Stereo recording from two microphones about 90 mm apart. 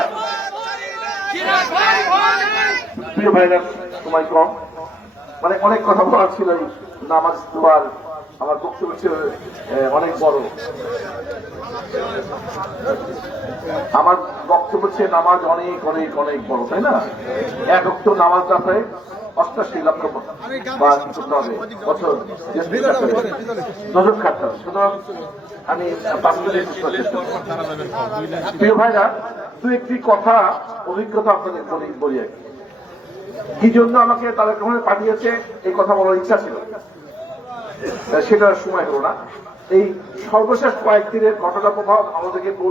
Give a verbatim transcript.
প্রিয় ভাইরা, সময় কম, মানে অনেক কথা বলার ছিল। নামাজ দোয়ার আমার বক্তব্য ছিল অনেক বড়, আমার বক্তব্য ছিল নামাজ অনেক অনেক অনেক বড়, তাই না? এক অক্ট নামাজ দাঁড়াতে অষ্টাশি লক্ষ করতে হবে বছর নজর খাটতে হবে। সুতরাং আমি প্রিয় ভাইরা দু একটি কথা অভিজ্ঞতা আপনাদের বলি বলি আর কি জন্য আমাকে তাদের কাছে পাঠিয়েছে এই কথা বলার ইচ্ছা ছিল, সেটার সময় হলো না। এই সর্বশেষ কয়েকদিনের ঘটনা প্রভাব আমাদেরকে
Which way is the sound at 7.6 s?
15° left (ahead or behind).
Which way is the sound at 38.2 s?
5° left (ahead or behind).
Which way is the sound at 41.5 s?
15° left (ahead or behind).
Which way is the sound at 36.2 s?
Centre (ahead or behind).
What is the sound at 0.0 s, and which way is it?
Chatter, centre (ahead or behind).